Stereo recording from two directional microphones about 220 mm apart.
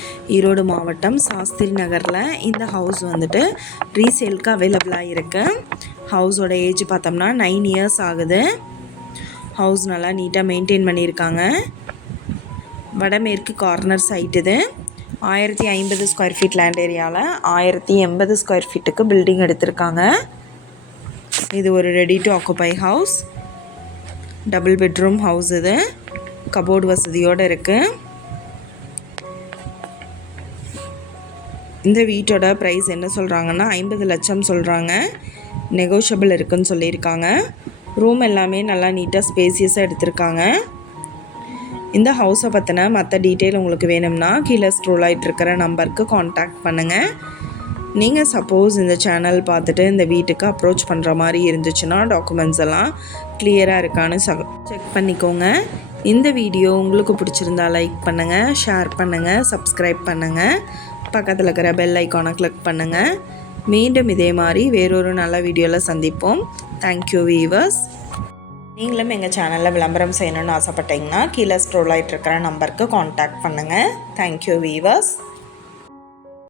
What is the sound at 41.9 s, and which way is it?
Speech, 40° left (ahead or behind).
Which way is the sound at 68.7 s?
35° left (ahead or behind).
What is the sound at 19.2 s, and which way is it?
Speech, 25° left (ahead or behind).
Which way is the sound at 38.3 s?
40° left (ahead or behind).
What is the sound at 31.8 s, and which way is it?
A woman's voice, 45° left (ahead or behind).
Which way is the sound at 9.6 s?
50° left (ahead or behind).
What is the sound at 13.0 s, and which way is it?
Speech, 50° left (ahead or behind).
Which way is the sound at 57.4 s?
45° left (ahead or behind).